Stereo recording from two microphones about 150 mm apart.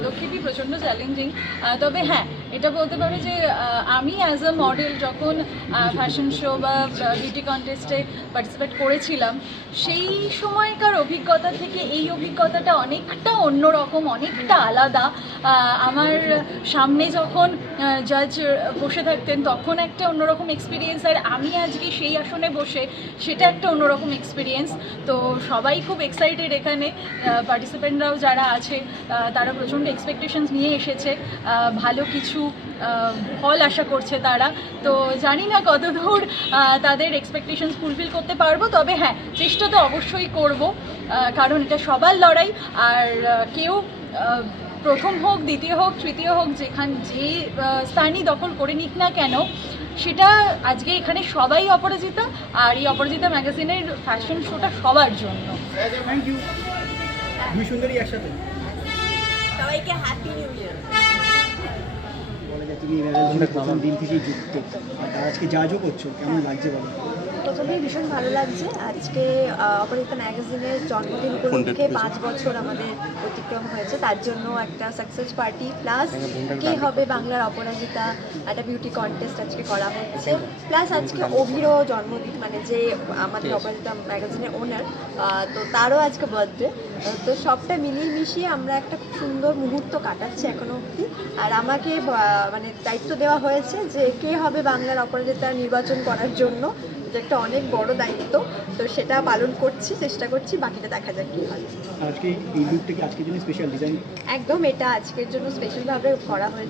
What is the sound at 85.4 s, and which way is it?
A woman's voice, 30° right (ahead or behind).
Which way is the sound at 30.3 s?
30° right (ahead or behind).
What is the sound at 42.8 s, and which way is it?
A woman's voice, 30° right (ahead or behind).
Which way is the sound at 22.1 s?
30° right (ahead or behind).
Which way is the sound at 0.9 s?
35° right (ahead or behind).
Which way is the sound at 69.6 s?
25° right (ahead or behind).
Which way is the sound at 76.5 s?
25° right (ahead or behind).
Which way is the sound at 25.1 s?
30° right (ahead or behind).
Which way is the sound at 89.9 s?
25° right (ahead or behind).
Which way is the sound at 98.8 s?
25° right (ahead or behind).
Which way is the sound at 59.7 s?
35° right (ahead or behind).